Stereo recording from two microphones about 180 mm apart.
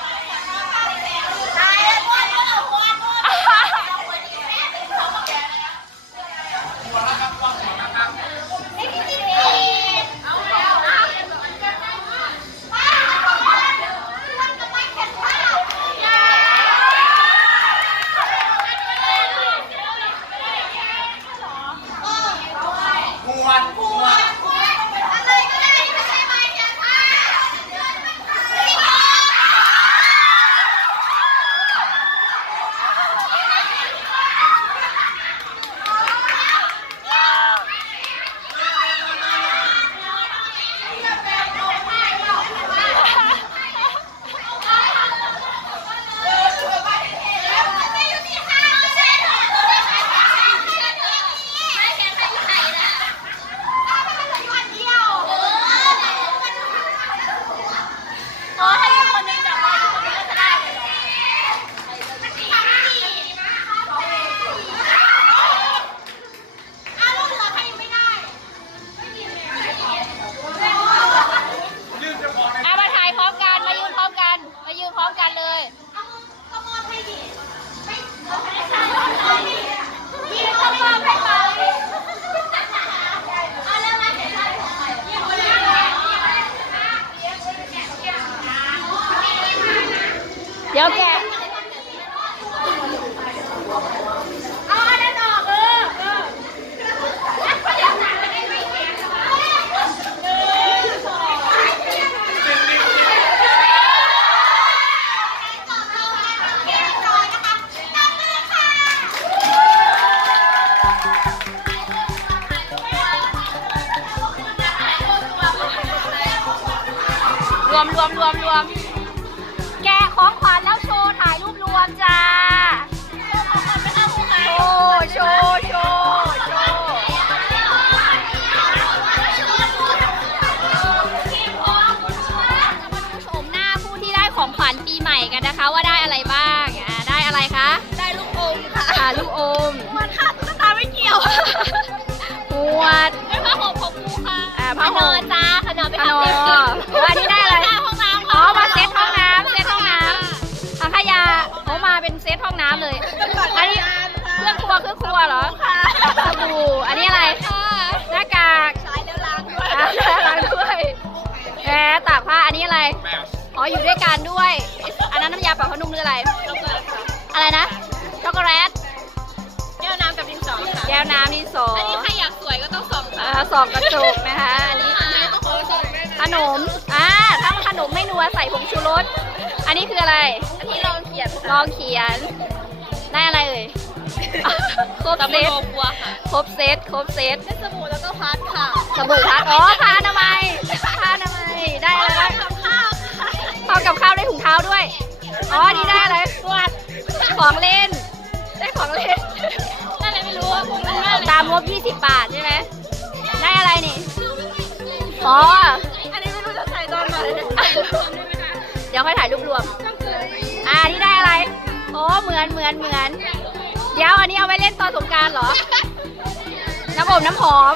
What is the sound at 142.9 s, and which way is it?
Music, centre (ahead or behind).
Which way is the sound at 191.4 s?
15° right (ahead or behind).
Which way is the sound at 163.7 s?
5° left (ahead or behind).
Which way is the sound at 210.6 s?
5° right (ahead or behind).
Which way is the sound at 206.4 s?
Centre (ahead or behind).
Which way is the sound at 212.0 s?
Centre (ahead or behind).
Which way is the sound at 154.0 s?
10° right (ahead or behind).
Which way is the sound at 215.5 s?
25° left (ahead or behind).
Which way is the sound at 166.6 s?
Centre (ahead or behind).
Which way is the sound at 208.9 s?
5° right (ahead or behind).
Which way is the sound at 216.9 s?
Centre (ahead or behind).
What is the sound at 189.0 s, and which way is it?
Speech, 20° right (ahead or behind).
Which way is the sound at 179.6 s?
Centre (ahead or behind).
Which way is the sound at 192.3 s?
15° right (ahead or behind).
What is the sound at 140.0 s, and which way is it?
Turkey, 15° right (ahead or behind).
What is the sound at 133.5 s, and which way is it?
Music, centre (ahead or behind).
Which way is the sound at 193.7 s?
Centre (ahead or behind).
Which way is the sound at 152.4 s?
5° right (ahead or behind).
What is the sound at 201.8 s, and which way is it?
Speech, centre (ahead or behind).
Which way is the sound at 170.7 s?
5° right (ahead or behind).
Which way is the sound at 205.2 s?
5° right (ahead or behind).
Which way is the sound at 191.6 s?
Centre (ahead or behind).